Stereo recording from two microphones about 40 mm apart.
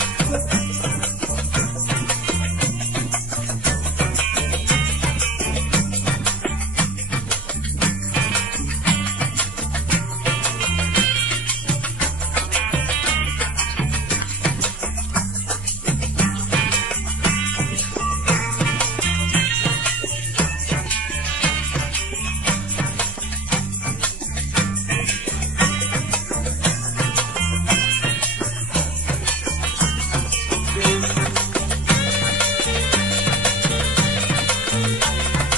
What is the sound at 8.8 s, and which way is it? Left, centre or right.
Music, left.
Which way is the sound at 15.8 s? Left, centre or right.
Left.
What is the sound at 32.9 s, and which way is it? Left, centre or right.
Music, left.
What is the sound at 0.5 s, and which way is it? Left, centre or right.
Music, left.